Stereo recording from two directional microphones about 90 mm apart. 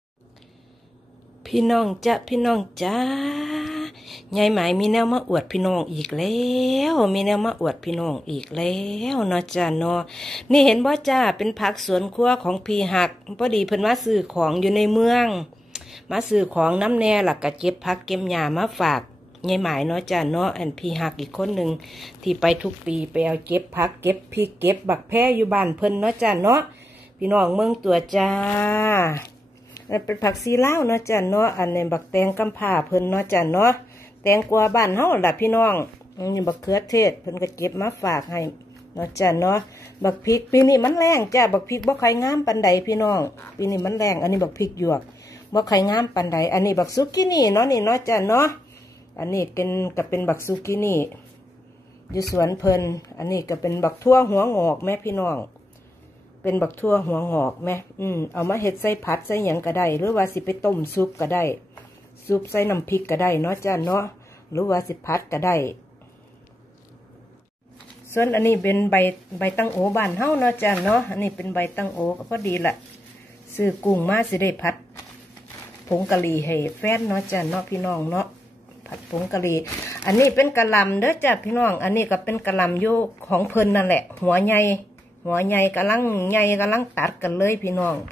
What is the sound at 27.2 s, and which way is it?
Speech, 10° right (ahead or behind).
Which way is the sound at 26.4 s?
30° right (ahead or behind).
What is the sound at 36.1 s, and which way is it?
Speech, 40° left (ahead or behind).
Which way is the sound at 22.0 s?
Centre (ahead or behind).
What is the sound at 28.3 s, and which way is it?
Speech, 20° left (ahead or behind).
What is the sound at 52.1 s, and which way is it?
Speech, 40° left (ahead or behind).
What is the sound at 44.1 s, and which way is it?
Speech, 40° left (ahead or behind).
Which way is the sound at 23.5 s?
25° right (ahead or behind).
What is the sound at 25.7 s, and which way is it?
Speech, 15° right (ahead or behind).